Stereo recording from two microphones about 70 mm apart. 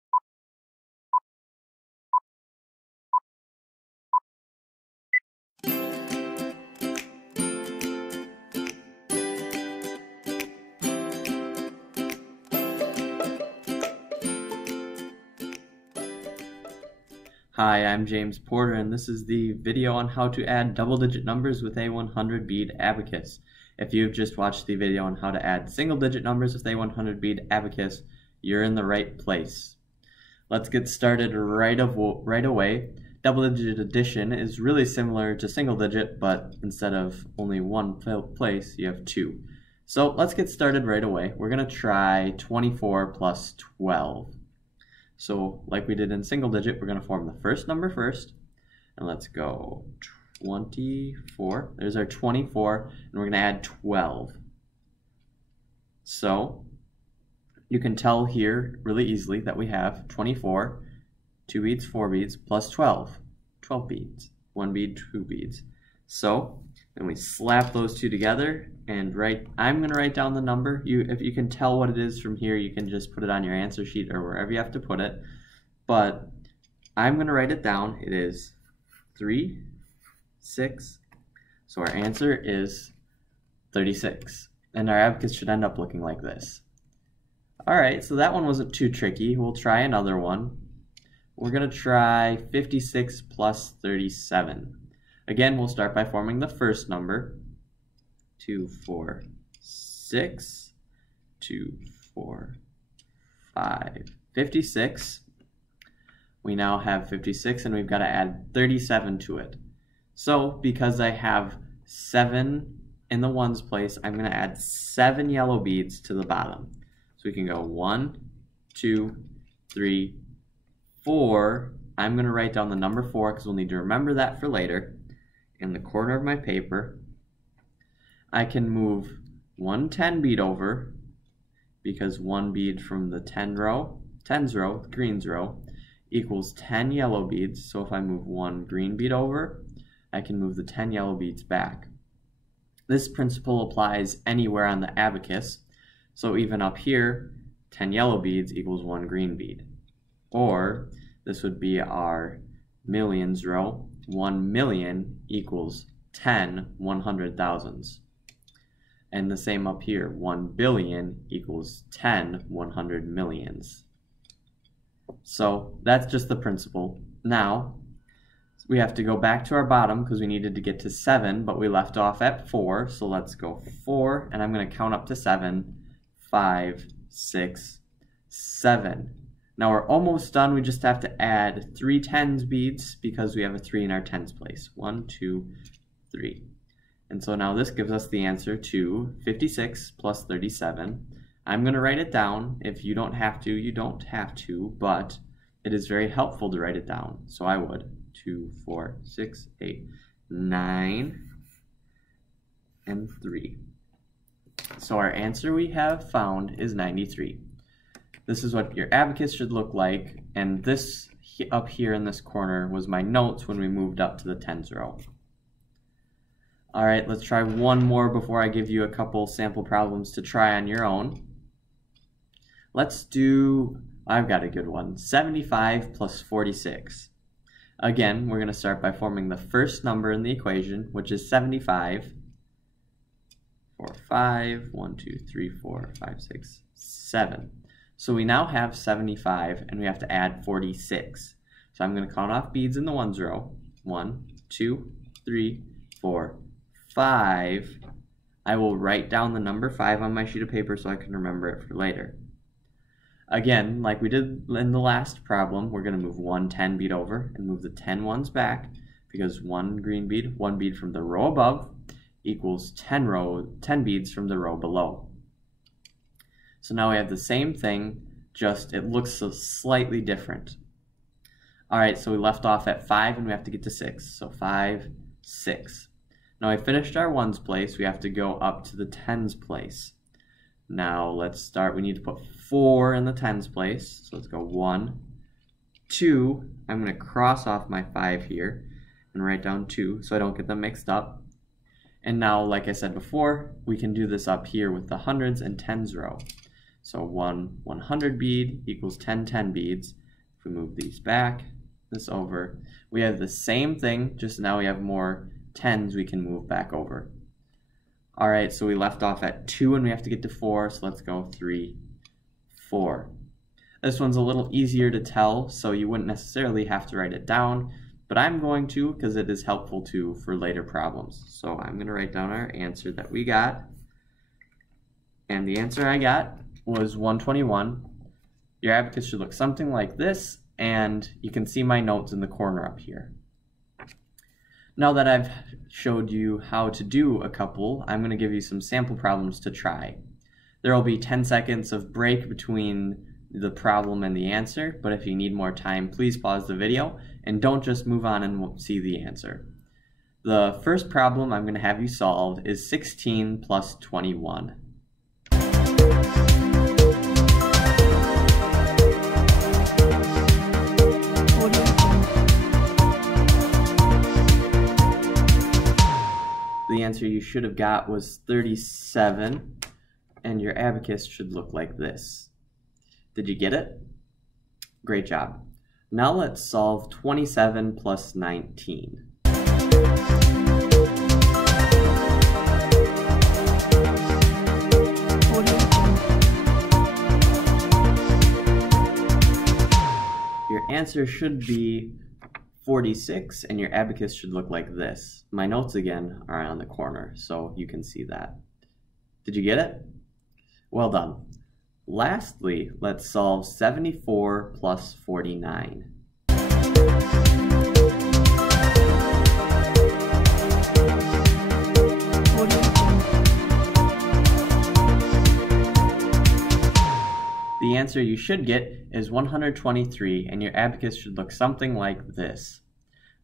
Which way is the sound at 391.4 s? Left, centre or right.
Right.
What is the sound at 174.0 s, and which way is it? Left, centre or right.
Speech, centre.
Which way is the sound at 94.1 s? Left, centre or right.
Right.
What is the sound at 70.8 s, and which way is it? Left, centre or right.
Speech, right.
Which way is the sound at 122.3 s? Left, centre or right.
Right.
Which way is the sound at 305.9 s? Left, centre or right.
Right.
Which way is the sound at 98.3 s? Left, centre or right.
Right.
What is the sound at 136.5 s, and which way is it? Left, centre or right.
Speech, right.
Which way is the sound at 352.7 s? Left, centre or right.
Right.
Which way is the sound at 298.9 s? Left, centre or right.
Right.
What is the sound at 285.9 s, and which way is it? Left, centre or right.
Speech, centre.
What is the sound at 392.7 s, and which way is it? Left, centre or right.
Speech, right.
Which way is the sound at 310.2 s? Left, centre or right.
Right.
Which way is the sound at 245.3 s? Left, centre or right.
Right.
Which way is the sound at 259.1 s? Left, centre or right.
Right.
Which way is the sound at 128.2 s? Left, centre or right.
Right.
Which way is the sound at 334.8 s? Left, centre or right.
Right.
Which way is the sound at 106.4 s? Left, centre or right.
Right.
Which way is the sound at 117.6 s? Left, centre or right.
Right.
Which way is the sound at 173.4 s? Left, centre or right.
Right.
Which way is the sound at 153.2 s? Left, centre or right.
Centre.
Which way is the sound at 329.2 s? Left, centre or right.
Centre.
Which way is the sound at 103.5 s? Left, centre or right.
Right.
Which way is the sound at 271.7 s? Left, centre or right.
Right.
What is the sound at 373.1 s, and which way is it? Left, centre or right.
Speech, right.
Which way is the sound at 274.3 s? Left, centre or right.
Right.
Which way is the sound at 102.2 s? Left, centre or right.
Centre.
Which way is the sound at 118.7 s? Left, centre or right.
Centre.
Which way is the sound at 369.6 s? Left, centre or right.
Right.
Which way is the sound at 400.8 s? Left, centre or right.
Right.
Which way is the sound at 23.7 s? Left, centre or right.
Right.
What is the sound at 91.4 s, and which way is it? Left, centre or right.
Speech, right.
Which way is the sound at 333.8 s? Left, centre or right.
Right.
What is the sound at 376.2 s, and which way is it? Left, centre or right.
Speech, centre.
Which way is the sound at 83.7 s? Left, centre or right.
Centre.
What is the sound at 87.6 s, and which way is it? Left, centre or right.
Speech, right.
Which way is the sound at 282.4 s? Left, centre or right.
Centre.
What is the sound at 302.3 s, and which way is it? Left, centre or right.
Speech, right.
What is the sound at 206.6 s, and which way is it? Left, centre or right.
Speech, centre.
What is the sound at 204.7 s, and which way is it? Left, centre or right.
Speech, right.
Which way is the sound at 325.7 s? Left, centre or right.
Right.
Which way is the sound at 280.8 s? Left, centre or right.
Right.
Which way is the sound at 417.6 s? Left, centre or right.
Right.